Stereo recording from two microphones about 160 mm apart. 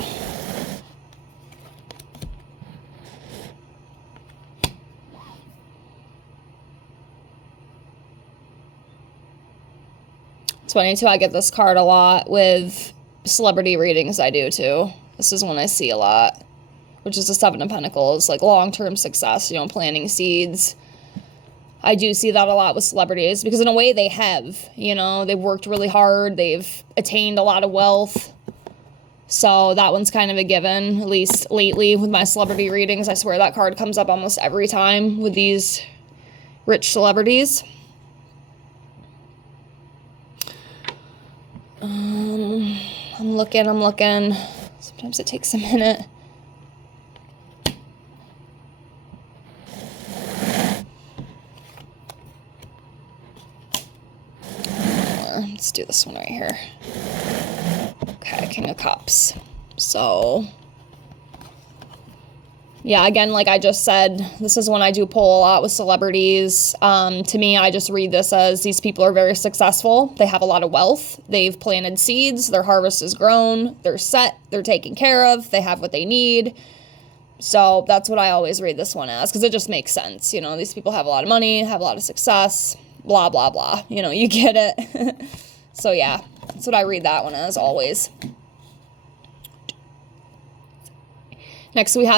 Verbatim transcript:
twenty-two, I get this card a lot with celebrity readings. I do too. This is one I see a lot, which is the Seven of Pentacles, like long-term success, you know, planting seeds. I do see that a lot with celebrities because in a way they have, you know, they've worked really hard. They've attained a lot of wealth. So that one's kind of a given, at least lately with my celebrity readings. I swear that card comes up almost every time with these rich celebrities. Um, I'm looking, I'm looking. Sometimes it takes a minute. Let's do this one right here. Okay, King of Cups. So, yeah, again, like I just said, this is one I do pull a lot with celebrities. Um, to me, I just read this as these people are very successful. They have a lot of wealth. They've planted seeds. Their harvest is grown. They're set. They're taken care of. They have what they need. So that's what I always read this one as because it just makes sense. You know, these people have a lot of money, have a lot of success, blah, blah, blah. You know, you get it. So, yeah, that's what I read that one as always. Next, we have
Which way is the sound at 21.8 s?
40° left (ahead or behind).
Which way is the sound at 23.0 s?
35° left (ahead or behind).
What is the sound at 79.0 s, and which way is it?
Speech, 40° left (ahead or behind).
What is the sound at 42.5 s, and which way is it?
Speech, 50° left (ahead or behind).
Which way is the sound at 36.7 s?
40° left (ahead or behind).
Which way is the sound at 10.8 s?
40° left (ahead or behind).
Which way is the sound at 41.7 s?
40° left (ahead or behind).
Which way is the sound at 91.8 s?
40° left (ahead or behind).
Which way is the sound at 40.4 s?
40° left (ahead or behind).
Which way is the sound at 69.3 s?
35° left (ahead or behind).